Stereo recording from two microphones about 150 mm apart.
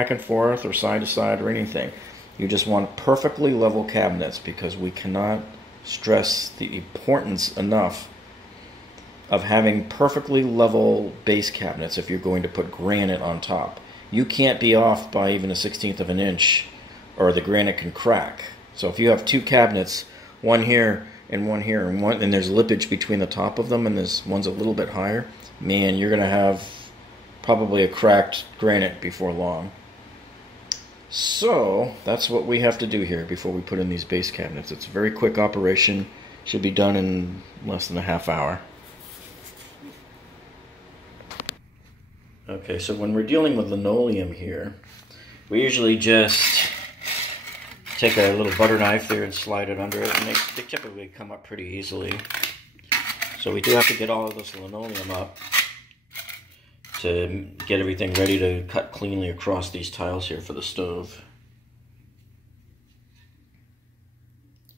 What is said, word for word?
back and forth or side to side or anything. You just want perfectly level cabinets, because we cannot stress the importance enough of having perfectly level base cabinets if you're going to put granite on top. You can't be off by even a sixteenth of an inch or the granite can crack. So if you have two cabinets, one here and one here, and one and there's lippage between the top of them and this one's a little bit higher, man, you're going to have probably a cracked granite before long. So that's what we have to do here before we put in these base cabinets. It's a very quick operation. Should be done in less than a half hour. Okay, so when we're dealing with linoleum here, we usually just take a little butter knife there and slide it under it, and they, they typically come up pretty easily. So we do have to get all of this linoleum up to get everything ready to cut cleanly across these tiles here for the stove.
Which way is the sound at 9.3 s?
25° right (ahead or behind).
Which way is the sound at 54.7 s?
10° left (ahead or behind).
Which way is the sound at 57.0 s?
5° left (ahead or behind).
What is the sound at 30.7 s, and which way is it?
Speech, 30° right (ahead or behind).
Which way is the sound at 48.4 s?
10° left (ahead or behind).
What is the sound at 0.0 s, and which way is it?
Speech, 15° right (ahead or behind).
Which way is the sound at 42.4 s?
Centre (ahead or behind).